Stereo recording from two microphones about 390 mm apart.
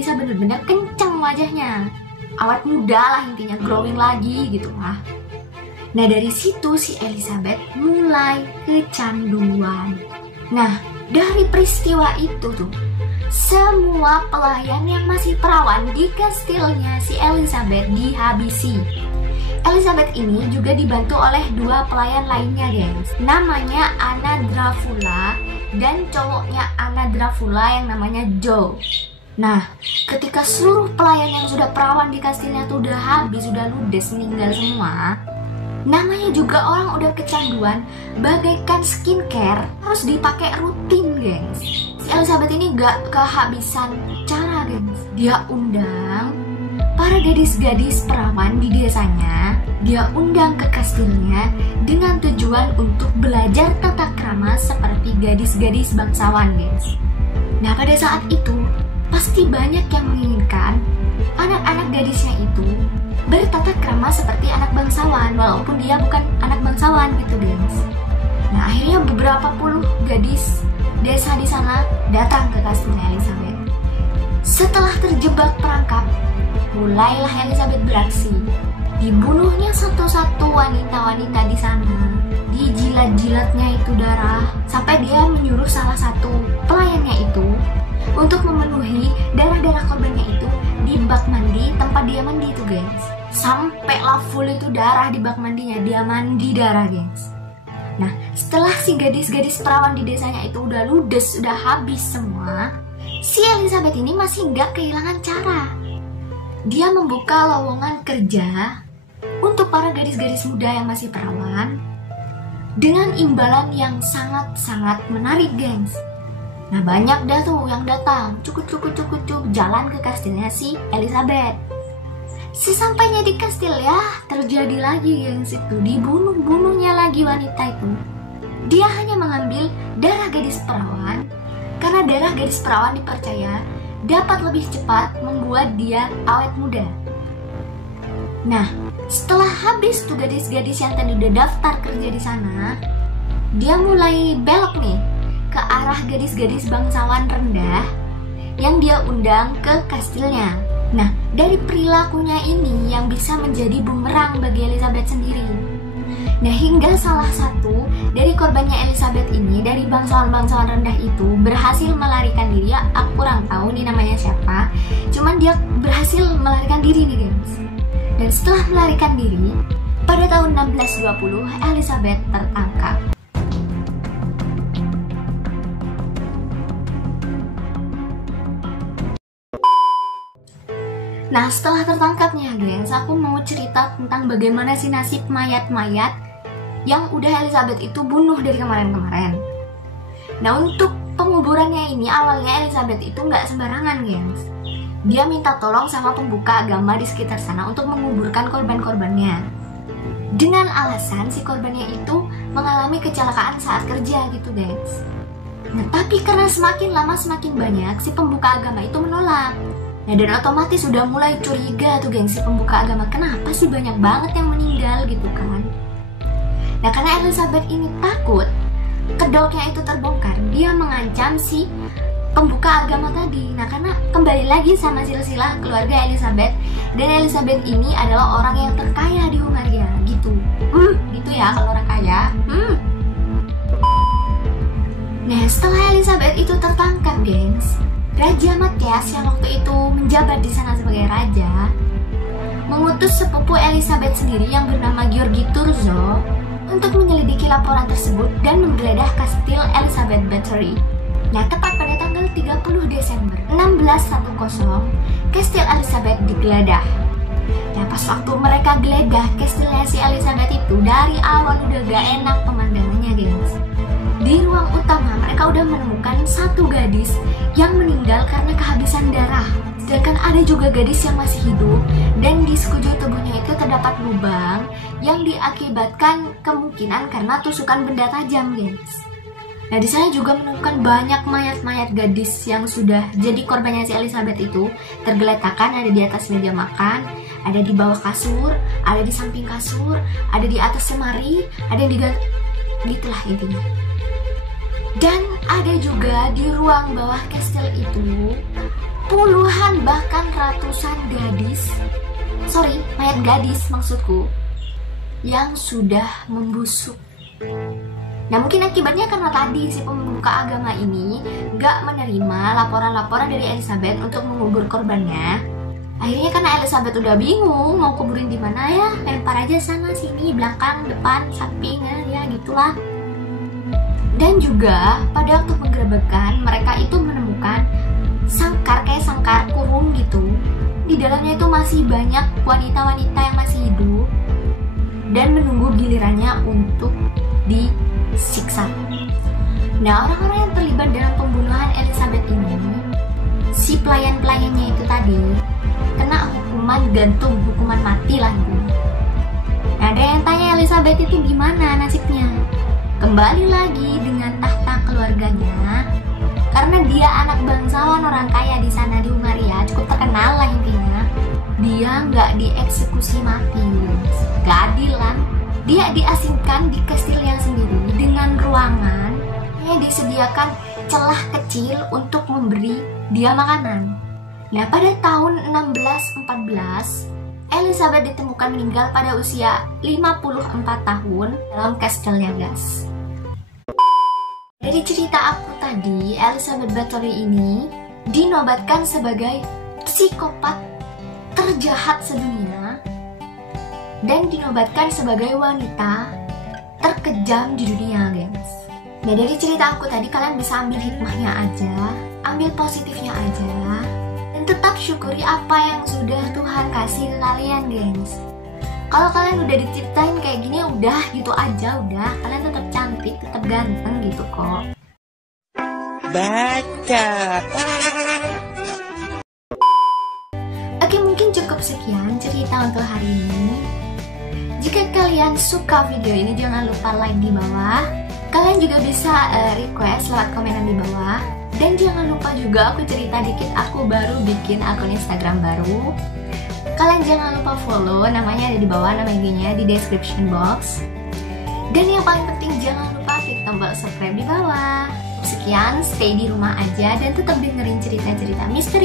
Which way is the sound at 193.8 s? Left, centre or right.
Right.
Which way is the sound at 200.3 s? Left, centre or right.
Right.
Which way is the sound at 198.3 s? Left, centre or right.
Right.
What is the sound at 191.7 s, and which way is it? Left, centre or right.
A woman's voice, right.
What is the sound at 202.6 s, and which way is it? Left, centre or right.
A woman's voice, right.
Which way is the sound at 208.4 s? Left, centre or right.
Right.